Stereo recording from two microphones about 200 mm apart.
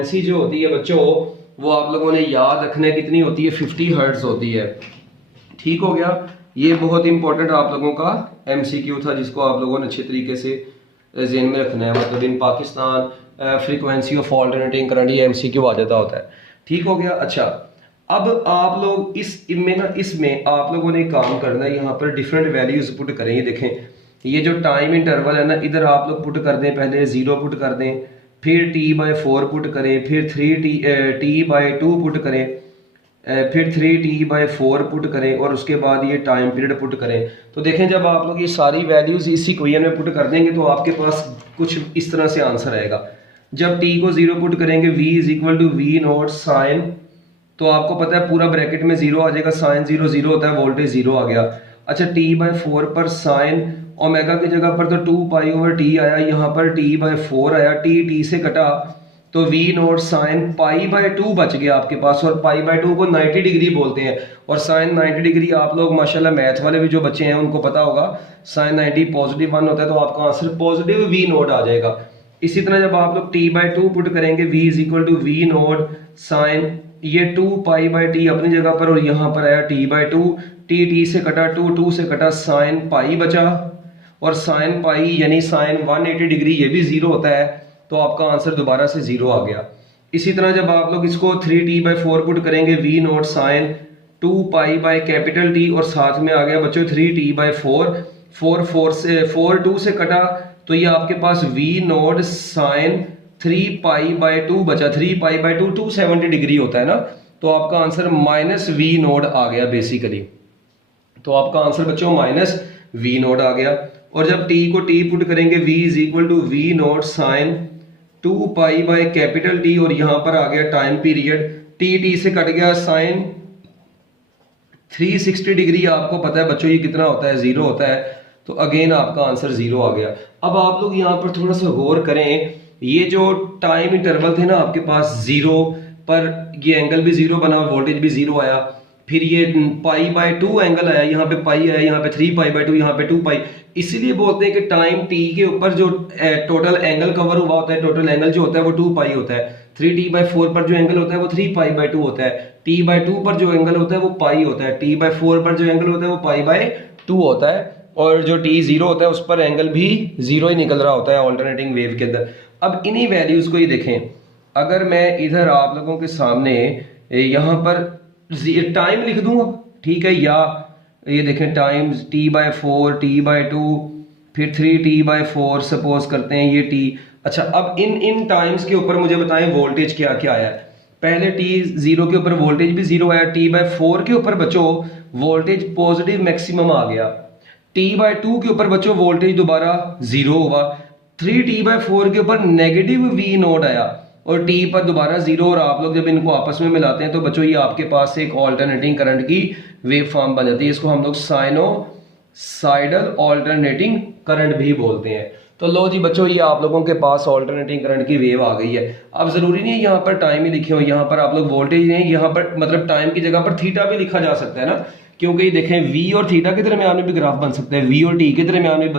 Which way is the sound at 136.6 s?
45° right (ahead or behind).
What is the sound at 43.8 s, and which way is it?
A man's voice, 55° right (ahead or behind).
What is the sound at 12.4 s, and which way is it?
Speech, 35° right (ahead or behind).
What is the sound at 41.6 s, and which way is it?
A man's voice, 50° right (ahead or behind).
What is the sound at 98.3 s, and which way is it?
Speech, 55° right (ahead or behind).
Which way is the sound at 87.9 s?
50° right (ahead or behind).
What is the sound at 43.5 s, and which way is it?
Speech, 55° right (ahead or behind).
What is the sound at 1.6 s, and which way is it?
Speech, 30° right (ahead or behind).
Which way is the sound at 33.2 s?
55° right (ahead or behind).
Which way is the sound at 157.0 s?
30° right (ahead or behind).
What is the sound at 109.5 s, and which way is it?
A man's voice, 45° right (ahead or behind).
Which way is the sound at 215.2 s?
40° right (ahead or behind).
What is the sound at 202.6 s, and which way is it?
Speech, 55° right (ahead or behind).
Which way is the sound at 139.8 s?
45° right (ahead or behind).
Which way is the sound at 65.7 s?
50° right (ahead or behind).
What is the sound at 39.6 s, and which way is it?
A man's voice, 40° right (ahead or behind).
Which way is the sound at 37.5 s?
45° right (ahead or behind).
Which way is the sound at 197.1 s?
55° right (ahead or behind).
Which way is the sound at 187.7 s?
55° right (ahead or behind).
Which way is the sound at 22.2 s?
50° right (ahead or behind).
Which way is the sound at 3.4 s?
25° right (ahead or behind).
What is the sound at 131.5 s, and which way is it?
A man's voice, 40° right (ahead or behind).